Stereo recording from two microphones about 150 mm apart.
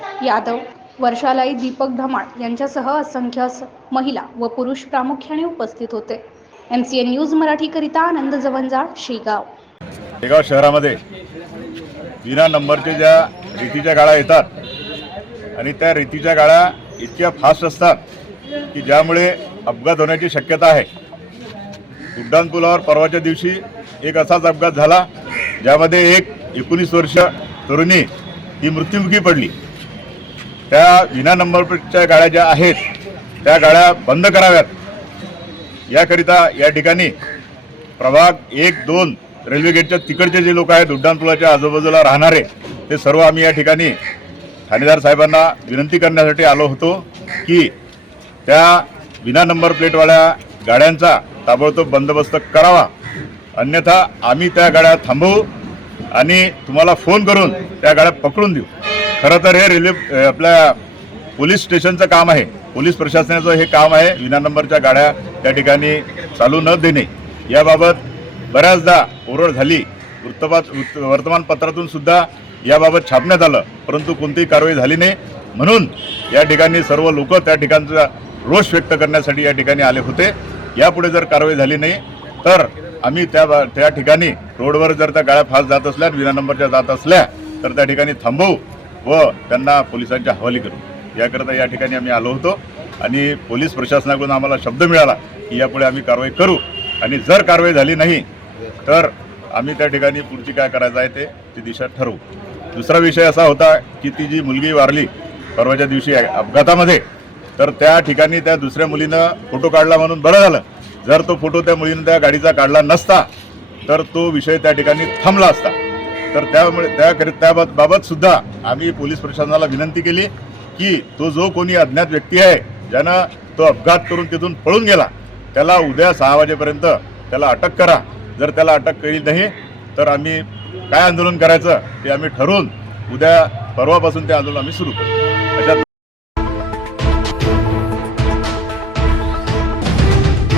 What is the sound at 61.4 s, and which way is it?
A man's voice, 35° left (ahead or behind).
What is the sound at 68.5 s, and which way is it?
A man's voice, 35° left (ahead or behind).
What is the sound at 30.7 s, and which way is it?
A man's voice, 30° left (ahead or behind).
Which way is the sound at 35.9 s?
30° left (ahead or behind).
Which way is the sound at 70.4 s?
35° left (ahead or behind).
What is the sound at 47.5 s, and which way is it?
A man's voice, 40° left (ahead or behind).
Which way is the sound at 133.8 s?
40° left (ahead or behind).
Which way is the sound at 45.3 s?
35° left (ahead or behind).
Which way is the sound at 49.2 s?
35° left (ahead or behind).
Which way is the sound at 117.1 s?
30° left (ahead or behind).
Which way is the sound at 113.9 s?
35° left (ahead or behind).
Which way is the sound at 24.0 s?
35° left (ahead or behind).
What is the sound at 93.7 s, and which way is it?
A man's voice, 35° left (ahead or behind).